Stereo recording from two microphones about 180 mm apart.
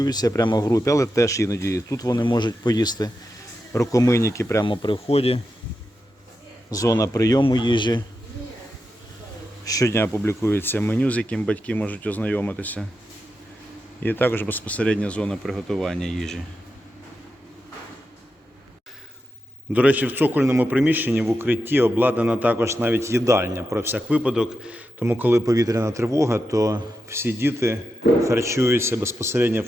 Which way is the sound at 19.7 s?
10° right (ahead or behind).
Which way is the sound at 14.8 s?
5° left (ahead or behind).